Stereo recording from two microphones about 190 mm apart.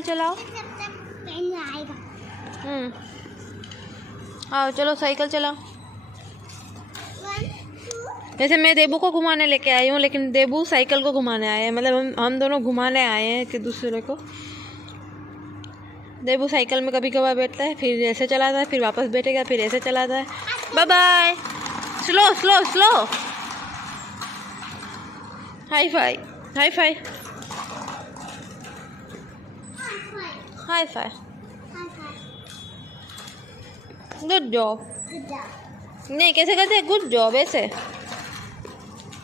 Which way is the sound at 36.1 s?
15° right (ahead or behind).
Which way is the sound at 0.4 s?
Centre (ahead or behind).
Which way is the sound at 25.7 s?
20° right (ahead or behind).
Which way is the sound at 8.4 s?
20° right (ahead or behind).